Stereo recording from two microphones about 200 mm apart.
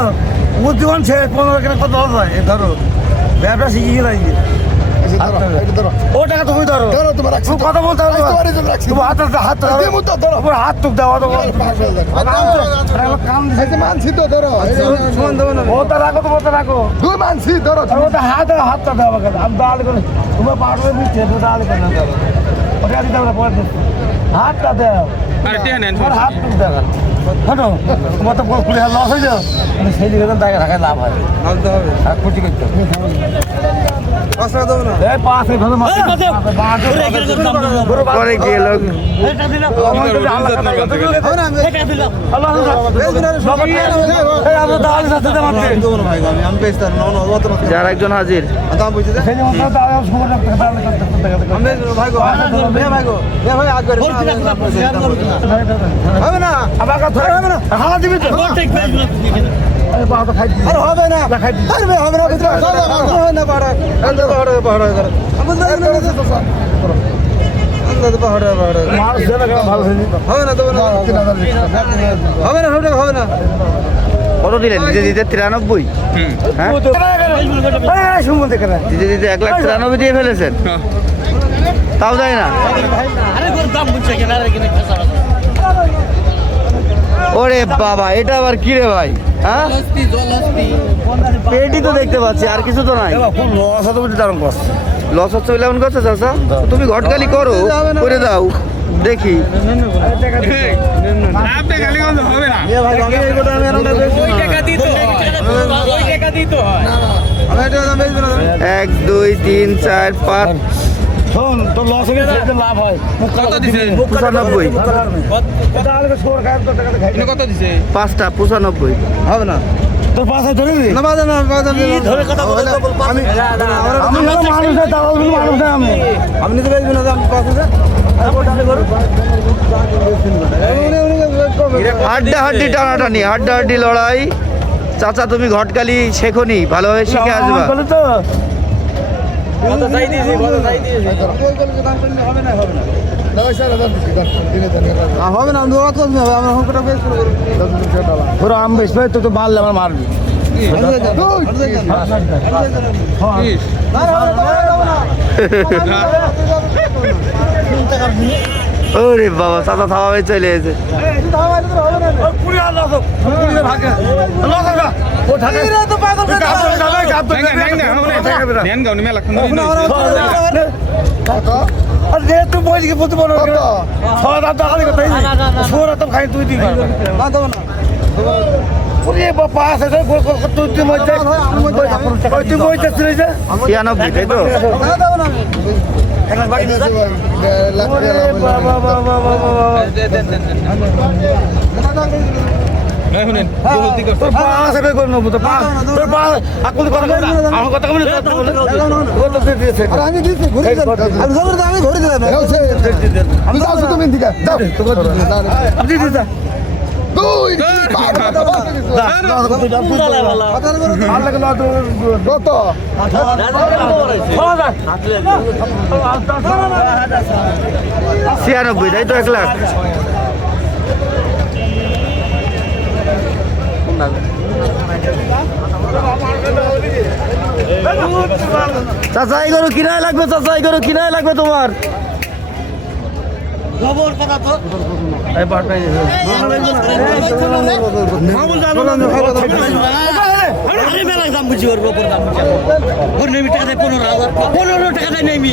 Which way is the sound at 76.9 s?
25° left (ahead or behind).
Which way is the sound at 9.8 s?
35° left (ahead or behind).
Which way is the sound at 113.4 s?
55° right (ahead or behind).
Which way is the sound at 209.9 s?
35° left (ahead or behind).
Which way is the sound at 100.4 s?
45° right (ahead or behind).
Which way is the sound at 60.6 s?
15° right (ahead or behind).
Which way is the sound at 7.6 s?
10° right (ahead or behind).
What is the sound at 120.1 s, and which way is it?
Speech, 45° left (ahead or behind).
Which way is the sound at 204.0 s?
15° left (ahead or behind).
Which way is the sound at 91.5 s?
15° right (ahead or behind).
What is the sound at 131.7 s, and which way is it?
Speech, 10° left (ahead or behind).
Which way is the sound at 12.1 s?
25° right (ahead or behind).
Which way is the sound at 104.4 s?
50° left (ahead or behind).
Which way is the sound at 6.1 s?
25° right (ahead or behind).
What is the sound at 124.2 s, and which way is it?
Speech, centre (ahead or behind).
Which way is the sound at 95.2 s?
5° right (ahead or behind).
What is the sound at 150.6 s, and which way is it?
Speech, 50° right (ahead or behind).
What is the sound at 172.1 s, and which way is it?
A man's voice, 15° right (ahead or behind).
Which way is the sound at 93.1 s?
55° left (ahead or behind).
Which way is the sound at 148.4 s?
20° left (ahead or behind).